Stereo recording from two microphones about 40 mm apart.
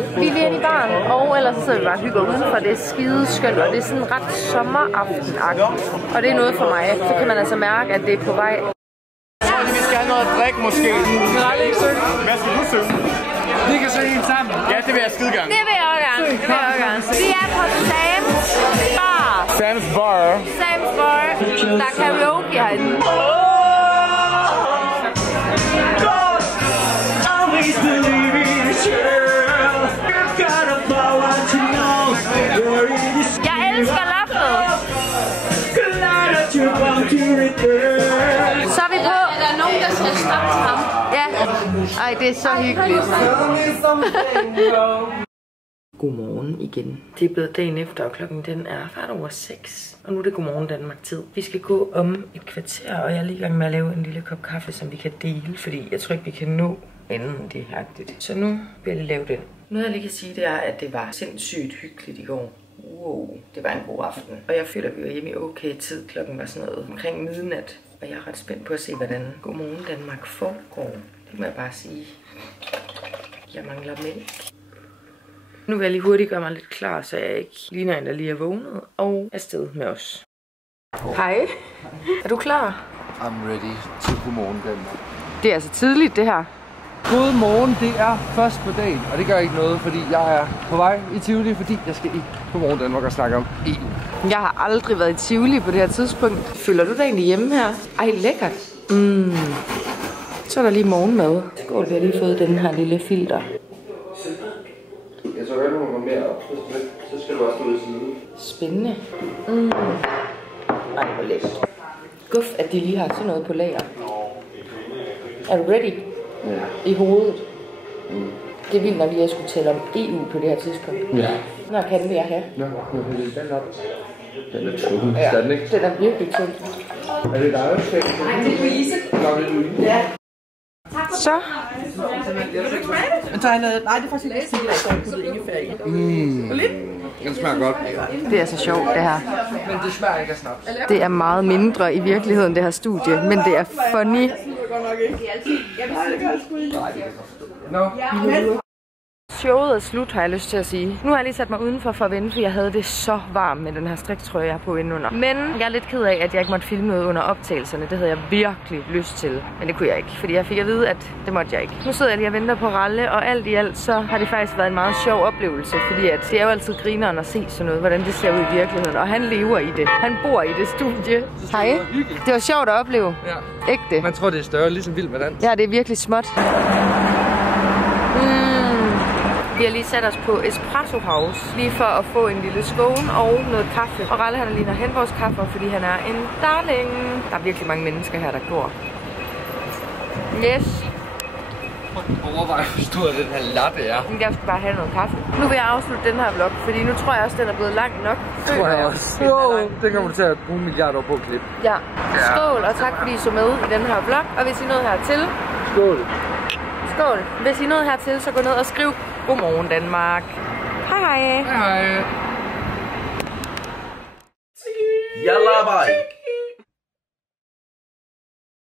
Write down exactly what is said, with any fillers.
Vi er lige inde i baren, og ellers så sidder vi bare og hygger udenfor. Det er skideskønt, og det er sådan ret sommeraftenagtigt. Og det er noget for mig. Så kan man altså mærke, at det er på vej. Jeg tror lige, vi skal have noget at drikke måske. Kan aldrig ikke synge? Hvad skal du synge? Vi kan synge helt sammen. Ja, det vil jeg skide gerne. Det vil jeg også gerne. Det vil jeg også gerne. Vi er på Sam's Bar. Sam's Bar. Sam's Bar. Der er karaoke herinde. Jeg elsker loftet. Så er vi på. Er der nogen, der skal stoppe ham? Ja. Ej, det er så hyggeligt. Godmorgen igen. Det er blevet dagen efter, og klokken den er fart over seks. Og nu er det Godmorgen Danmark tid. Vi skal gå om et kvarter, og jeg er lige i gang med at lave en lille kop kaffe, som vi kan dele. Fordi jeg tror ikke, vi kan nå inden det er hagtigt. Så nu vil jeg lave den. Noget jeg lige kan sige, det er, at det var sindssygt hyggeligt i går. Wow, det var en god aften. Og jeg føler, at vi var hjemme i okay tid. Klokken var sådan noget omkring midnat. Og jeg er ret spændt på at se, hvordan Godmorgen Danmark foregår. Det må jeg bare sige. Jeg mangler mælk. Nu vil jeg lige hurtigt gøre mig lidt klar, så jeg ikke ligner en, der lige er vågnet. Og afsted med os. Hej. Er du klar? I'm ready til Godmorgen Danmark. Det er altså tidligt, det her. God morgen, det er først på dagen, og det gør ikke noget, fordi jeg er på vej i Tivoli, fordi jeg skal i Godmorgen Danmark og snakke om E U. Jeg har aldrig været i Tivoli på det her tidspunkt. Føler du dig egentlig hjemme her? Ej, lækkert. Mm. Så er der lige morgenmad. Skål, vi har lige fået den her lille filter. Jeg så godt, nogle mere op, så skal du også ud i siden. Spændende. Mm. Ej, hvor lækkert. Guf, at de lige har sådan noget på lager. Er du ready? Ja. I hovedet. Mm. Det er vildt, når vi jeg skulle tale om E U på det her tidspunkt. Ja. Nå, kan vil jeg have? Nå, nu kan jeg den op. Den er tung. Ja, den, ikke? Den er virkelig tung. Er det dig, der skal? Nej, det er Louise. Nå, det er Louise. Ja. Så. Nej, det er faktisk ikke sige, at jeg har puttet ingefær i. Mm. Den smager godt. Det er så sjovt, det her. Men det smager ikke af snaps. Det er meget mindre i virkeligheden, det her studie. Men det er funny. Showet er slut, har jeg lyst til at sige. Nu har jeg lige sat mig udenfor for at vente, for jeg havde det så varmt med den her striktrøje, jeg har på indenunder. Men jeg er lidt ked af, at jeg ikke måtte filme noget under optagelserne. Det havde jeg virkelig lyst til. Men det kunne jeg ikke, fordi jeg fik at vide, at det måtte jeg ikke. Nu sidder jeg lige og venter på Ralle, og alt i alt så har det faktisk været en meget sjov oplevelse. Fordi at det er jo altid grineren at se sådan noget, hvordan det ser ud i virkeligheden. Og han lever i det. Han bor i det studie. Hej. Det var sjovt at opleve. Ja. Ægte. Man tror, det er større, ligesom Vild med Dans. Ja, det er virkelig småt. Vi har lige sat os på Espresso House, lige for at få en lille skåne og noget kaffe. Og Ralle han er lige når hen vores kaffe, fordi han er en darling. Der er virkelig mange mennesker her, der går. Yes. Overvej, hvor stor den her latte er. Jeg skal bare have noget kaffe. Nu vil jeg afslutte den her vlog, fordi nu tror jeg også, den er blevet lang nok. Tror jeg også. Wow, den kommer du til at bruge en milliard år på at klippe. Ja. Skål, og tak fordi I så med i den her vlog. Og hvis I nåede hertil... Skål. Skål. Hvis I nåede hertil, så gå ned og skriv Godmorgen Danmark. Hej hej. Hej hej. Yalla bye.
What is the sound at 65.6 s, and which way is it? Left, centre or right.
Speech, centre.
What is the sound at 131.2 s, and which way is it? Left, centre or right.
A woman's voice, centre.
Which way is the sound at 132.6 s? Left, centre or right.
Left.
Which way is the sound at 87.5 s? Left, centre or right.
Centre.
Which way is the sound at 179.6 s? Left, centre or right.
Left.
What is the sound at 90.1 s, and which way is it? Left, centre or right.
Speech, right.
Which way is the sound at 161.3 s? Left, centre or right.
Left.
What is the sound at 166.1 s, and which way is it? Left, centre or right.
Speech, centre.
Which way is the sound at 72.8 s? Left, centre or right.
Left.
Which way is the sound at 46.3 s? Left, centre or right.
Left.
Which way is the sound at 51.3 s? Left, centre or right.
Left.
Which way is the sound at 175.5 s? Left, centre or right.
Centre.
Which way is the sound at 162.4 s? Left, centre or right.
Left.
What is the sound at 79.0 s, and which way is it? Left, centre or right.
Speech, left.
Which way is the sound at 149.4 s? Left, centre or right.
Centre.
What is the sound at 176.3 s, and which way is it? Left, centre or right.
Speech, left.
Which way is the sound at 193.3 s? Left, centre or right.
Left.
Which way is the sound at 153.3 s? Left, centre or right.
Centre.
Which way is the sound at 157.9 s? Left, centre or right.
Left.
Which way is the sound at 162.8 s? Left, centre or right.
Centre.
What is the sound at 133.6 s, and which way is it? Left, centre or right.
A woman's voice, right.